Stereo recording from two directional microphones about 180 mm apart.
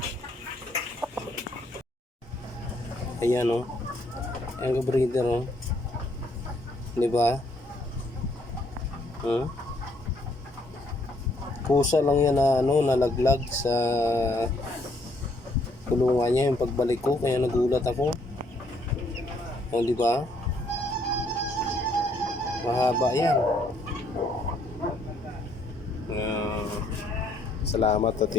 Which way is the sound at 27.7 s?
35° left (ahead or behind).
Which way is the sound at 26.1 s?
15° left (ahead or behind).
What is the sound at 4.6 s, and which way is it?
Speech, 15° left (ahead or behind).